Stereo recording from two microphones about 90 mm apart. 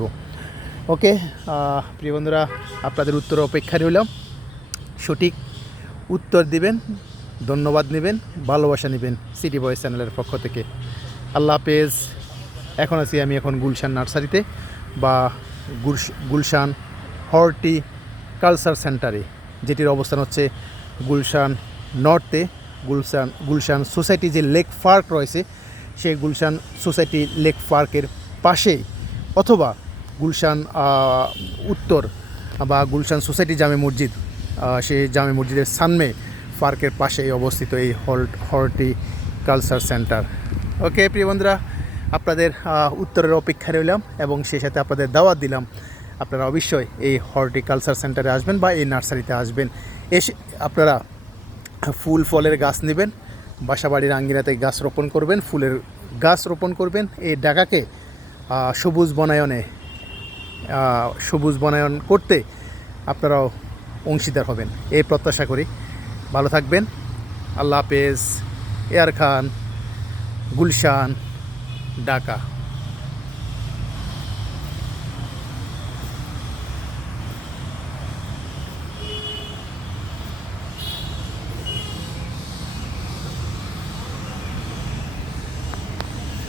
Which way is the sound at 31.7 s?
25° right (ahead or behind).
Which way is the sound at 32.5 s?
40° right (ahead or behind).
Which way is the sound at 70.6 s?
25° right (ahead or behind).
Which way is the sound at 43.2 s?
25° right (ahead or behind).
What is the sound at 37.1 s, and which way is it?
Speech, 40° right (ahead or behind).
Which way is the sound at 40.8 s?
15° right (ahead or behind).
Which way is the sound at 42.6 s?
30° right (ahead or behind).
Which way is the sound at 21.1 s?
20° right (ahead or behind).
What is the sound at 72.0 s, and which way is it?
Speech, 5° right (ahead or behind).